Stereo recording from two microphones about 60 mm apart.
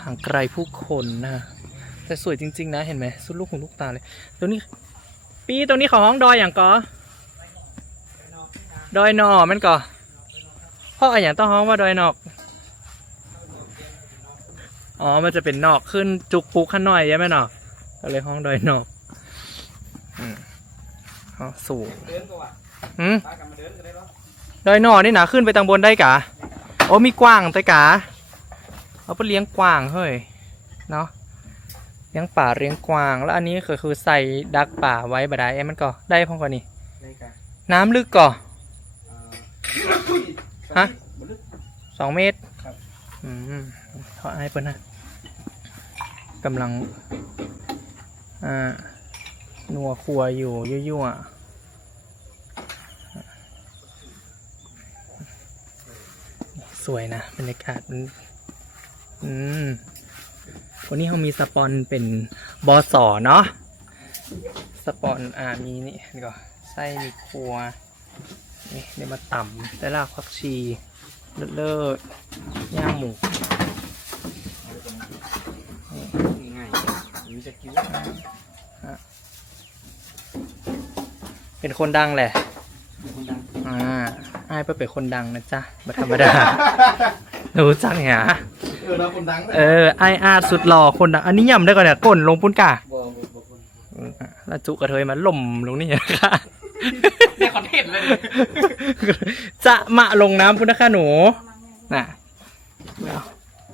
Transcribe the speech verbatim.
ห่างไกลผู้คนนะแต่สวยจริงๆนะเห็นไหมสุดลูกหูลูกตาเลยตัวนี้ปีตัวนี้ของห้องดอยอย่างก็ดอยนอมันก็เพราะอะไรอย่างต้องห้องว่าดอยนอกอ๋อมันจะเป็นนอกขึ้นจุกปุกขั้นหน่อยใช่ไหมเนาะก็เลยห้องดอยนอกอืมอ๋อสูงอืมดอยนอนี่นะขึ้นไปทางบนได้กะโอ้มีกว้างแต่กะเอาไปเลี้ยงกวางเฮ้ยเนาะเลี้ยงป่าเลี้ยงกวางแล้วอันนี้คือคือใส่ดักป่าไว้บ่ได้มันก็ได้พร้อมกันนี่น้ำลึกก่อฮะสองเมตรอืมเขาไอ้เปิ้ลนะกำลังอ่านัวครัวอยู่ยั่วๆสวยนะบรรยากาศมันอืมวันนี้เขามีสปอนเป็นบอสอเนาะสปอนอ่ามีนี่ก็ไส้มีครัวนี่เดี๋ยวมาต่ำแต่ละผักชีเลิศๆย่างหมูง่ายๆมีจะกินเป็นคนดังแหละอ่าไอ้เพื่อเป็นคนดังนะจ๊ะไม่ธรรมดารู้จักเหรอเออเราคนดังเออไออาร์สุดหล่อคนดังอันนี้ย่ำได้ก่อนเนี่ยก้นลงปุ้นกาแล้วจุกระเทยมาล่มลงนี่ค่ะเนี่ยคอนเทนต์เลยจะมาลงน้ำปุ้นนะคะหนูน่ะ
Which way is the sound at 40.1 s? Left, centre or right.
Left.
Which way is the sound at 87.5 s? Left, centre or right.
Centre.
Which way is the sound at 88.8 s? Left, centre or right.
Left.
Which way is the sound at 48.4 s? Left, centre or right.
Right.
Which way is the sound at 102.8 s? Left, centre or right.
Centre.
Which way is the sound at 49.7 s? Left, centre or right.
Right.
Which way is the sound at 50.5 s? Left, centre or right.
Right.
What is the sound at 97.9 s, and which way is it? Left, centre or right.
Speech, centre.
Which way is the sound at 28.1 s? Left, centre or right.
Centre.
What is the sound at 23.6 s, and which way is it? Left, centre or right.
Speech, left.